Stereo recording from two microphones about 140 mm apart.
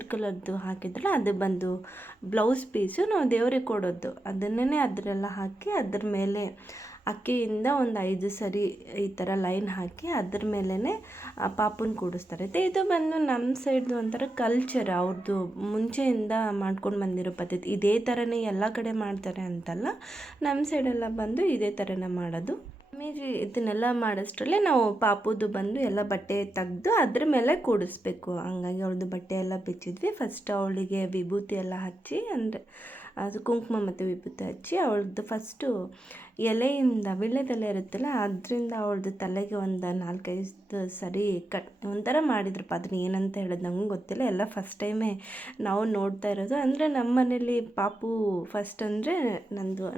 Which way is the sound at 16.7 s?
5° left (ahead or behind).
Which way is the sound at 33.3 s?
10° left (ahead or behind).